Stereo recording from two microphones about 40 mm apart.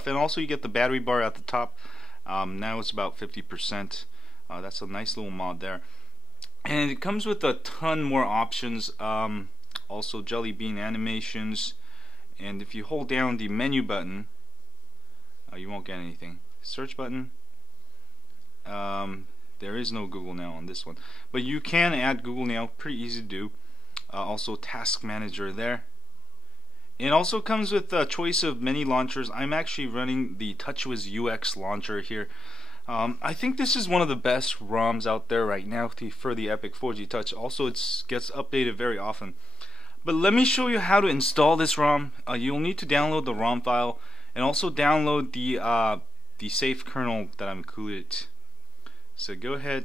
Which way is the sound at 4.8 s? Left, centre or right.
Centre.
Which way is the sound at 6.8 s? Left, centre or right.
Centre.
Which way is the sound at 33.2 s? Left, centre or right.
Centre.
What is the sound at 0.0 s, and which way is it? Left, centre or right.
Speech, centre.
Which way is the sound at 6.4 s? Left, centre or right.
Centre.